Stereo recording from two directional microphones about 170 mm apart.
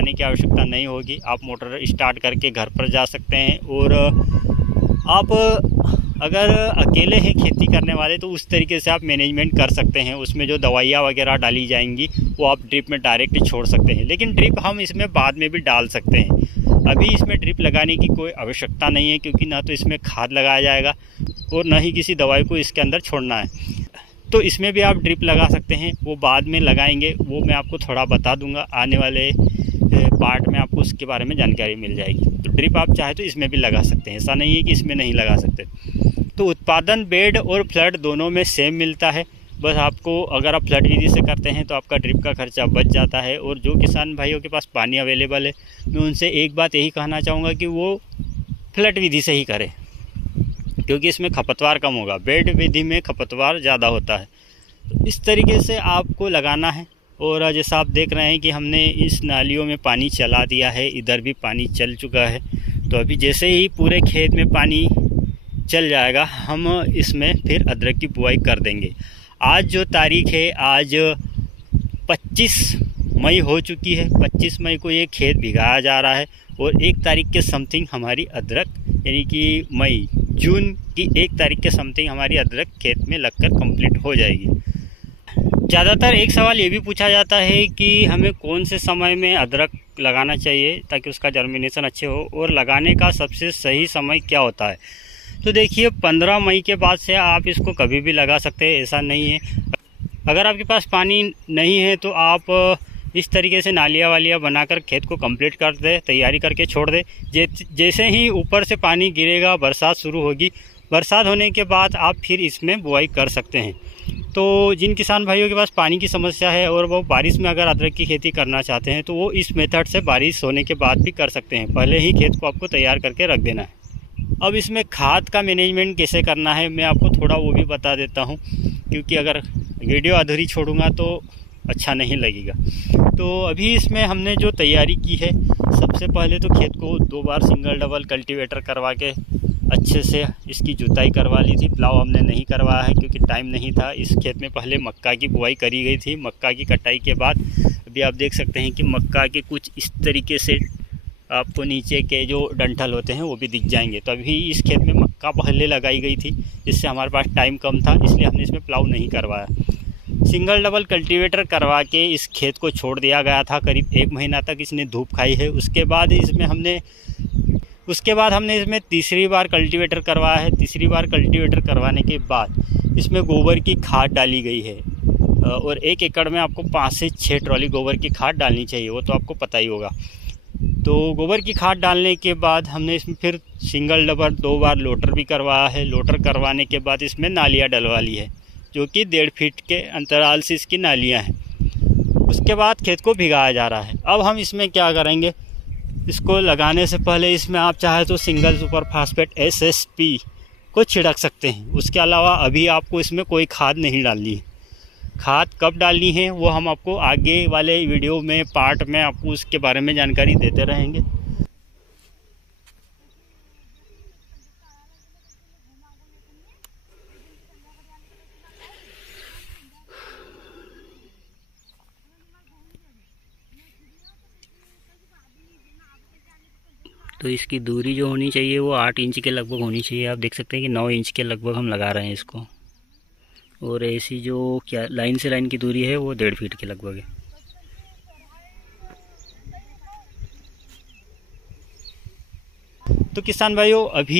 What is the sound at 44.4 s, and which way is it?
A man's voice, 5° right (ahead or behind).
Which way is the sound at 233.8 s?
10° right (ahead or behind).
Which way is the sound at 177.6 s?
5° right (ahead or behind).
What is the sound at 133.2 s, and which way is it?
Speech, 5° right (ahead or behind).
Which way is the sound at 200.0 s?
10° left (ahead or behind).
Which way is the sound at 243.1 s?
15° right (ahead or behind).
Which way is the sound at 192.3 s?
10° right (ahead or behind).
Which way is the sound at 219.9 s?
20° left (ahead or behind).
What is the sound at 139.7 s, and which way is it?
Speech, 10° right (ahead or behind).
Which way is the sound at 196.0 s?
10° right (ahead or behind).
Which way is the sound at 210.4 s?
25° right (ahead or behind).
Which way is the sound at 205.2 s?
5° right (ahead or behind).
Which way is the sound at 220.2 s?
25° left (ahead or behind).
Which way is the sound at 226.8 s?
10° right (ahead or behind).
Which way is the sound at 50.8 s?
10° right (ahead or behind).